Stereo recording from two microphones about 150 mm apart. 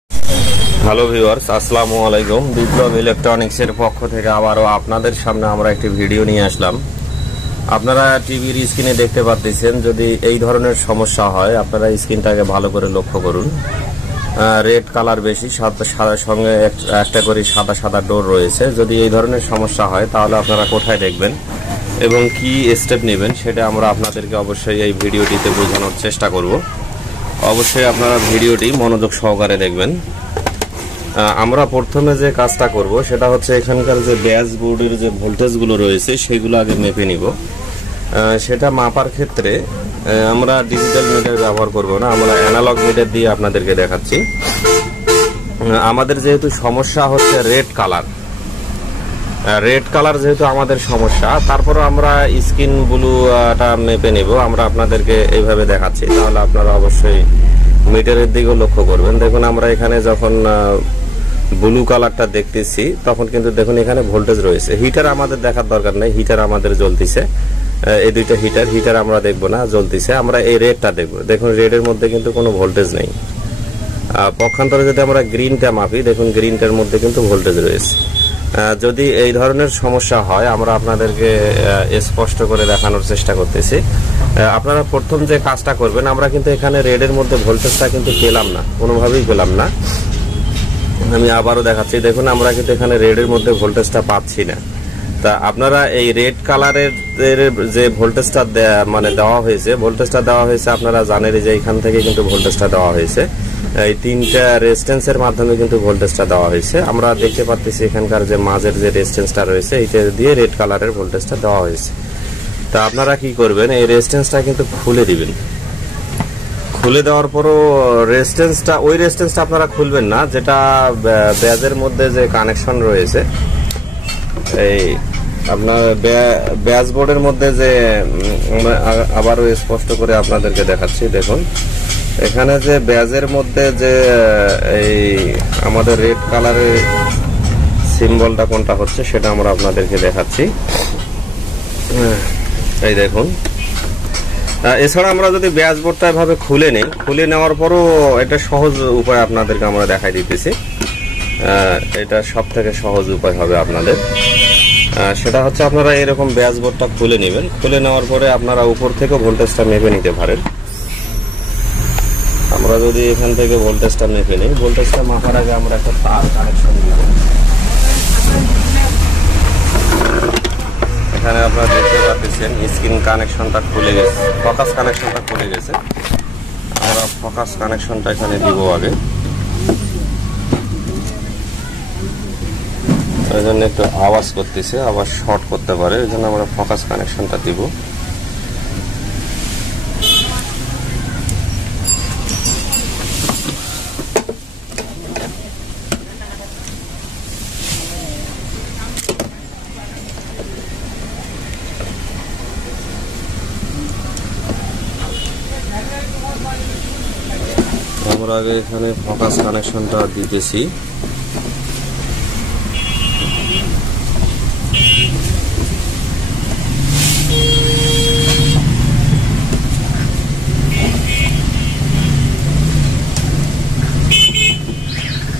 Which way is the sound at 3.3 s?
20° left (ahead or behind).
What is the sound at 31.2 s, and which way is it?
Speech, 5° right (ahead or behind).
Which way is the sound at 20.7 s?
15° right (ahead or behind).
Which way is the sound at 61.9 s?
15° right (ahead or behind).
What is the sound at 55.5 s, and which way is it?
Speech, 15° right (ahead or behind).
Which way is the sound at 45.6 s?
10° left (ahead or behind).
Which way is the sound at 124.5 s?
10° right (ahead or behind).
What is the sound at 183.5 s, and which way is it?
Speech, 30° right (ahead or behind).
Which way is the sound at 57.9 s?
15° right (ahead or behind).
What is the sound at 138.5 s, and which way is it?
Speech, centre (ahead or behind).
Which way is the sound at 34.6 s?
55° right (ahead or behind).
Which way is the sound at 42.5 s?
Centre (ahead or behind).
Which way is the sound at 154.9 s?
5° left (ahead or behind).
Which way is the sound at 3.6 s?
10° left (ahead or behind).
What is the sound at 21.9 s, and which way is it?
Speech, 5° right (ahead or behind).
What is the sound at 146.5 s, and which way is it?
Speech, 10° left (ahead or behind).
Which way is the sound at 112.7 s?
15° right (ahead or behind).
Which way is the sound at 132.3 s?
15° right (ahead or behind).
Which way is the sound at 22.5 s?
5° left (ahead or behind).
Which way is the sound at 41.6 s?
25° right (ahead or behind).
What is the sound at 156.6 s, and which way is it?
Speech, 45° right (ahead or behind).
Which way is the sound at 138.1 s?
15° right (ahead or behind).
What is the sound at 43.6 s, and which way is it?
Speech, 15° left (ahead or behind).